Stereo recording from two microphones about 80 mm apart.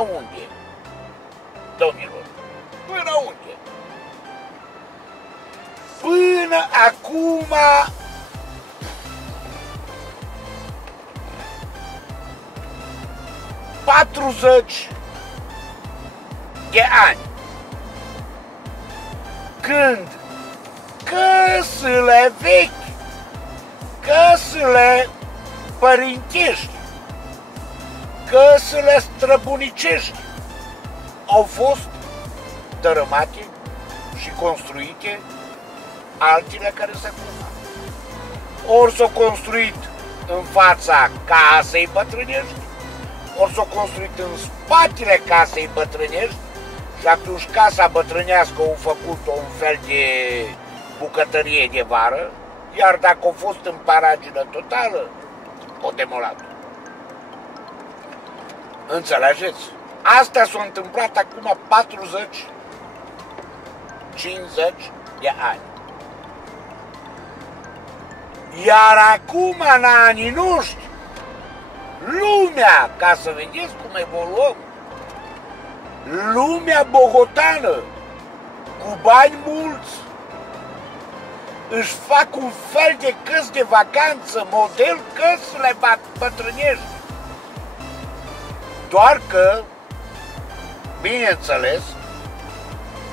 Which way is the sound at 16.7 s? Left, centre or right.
Centre.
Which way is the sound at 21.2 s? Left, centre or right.
Centre.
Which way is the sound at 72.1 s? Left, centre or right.
Centre.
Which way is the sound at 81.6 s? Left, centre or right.
Right.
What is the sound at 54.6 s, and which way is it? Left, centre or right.
Speech, centre.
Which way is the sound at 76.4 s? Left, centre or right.
Centre.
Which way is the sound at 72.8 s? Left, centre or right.
Centre.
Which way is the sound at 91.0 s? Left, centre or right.
Centre.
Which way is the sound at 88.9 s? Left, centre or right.
Centre.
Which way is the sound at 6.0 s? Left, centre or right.
Centre.